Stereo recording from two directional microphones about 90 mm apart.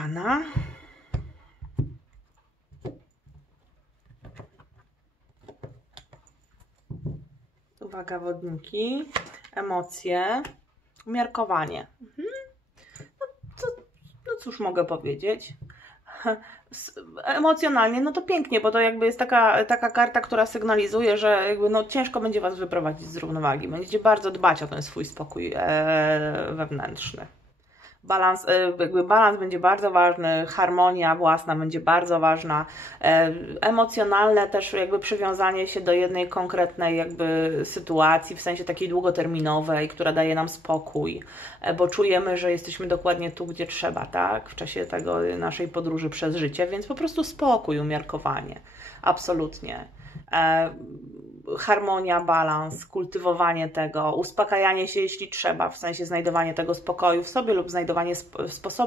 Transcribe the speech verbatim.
Anna. Uwaga, wodniki, emocje, umiarkowanie. Mhm. No, co, no cóż mogę powiedzieć? Emocjonalnie, no to pięknie, bo to jakby jest taka, taka karta, która sygnalizuje, że jakby no ciężko będzie Was wyprowadzić z równowagi. Będziecie bardzo dbać o ten swój spokój e, wewnętrzny. Balans, e, jakby balans będzie bardzo ważny, harmonia własna będzie bardzo ważna, e, emocjonalne też jakby przywiązanie się do jednej konkretnej jakby sytuacji, w sensie takiej długoterminowej, która daje nam spokój, e, bo czujemy, że jesteśmy dokładnie tu, gdzie trzeba, tak, w czasie tego naszej podróży przez życie, więc po prostu spokój, umiarkowanie, absolutnie. E, harmonia, balans, kultywowanie tego, uspokajanie się jeśli trzeba, w sensie znajdowanie tego spokoju w sobie lub znajdowanie sp sposobu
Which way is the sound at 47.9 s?
15° right (ahead or behind).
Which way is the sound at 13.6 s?
25° right (ahead or behind).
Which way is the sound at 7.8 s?
35° right (ahead or behind).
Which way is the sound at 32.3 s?
30° right (ahead or behind).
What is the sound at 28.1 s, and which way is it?
Speech, 30° right (ahead or behind).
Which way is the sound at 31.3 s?
15° right (ahead or behind).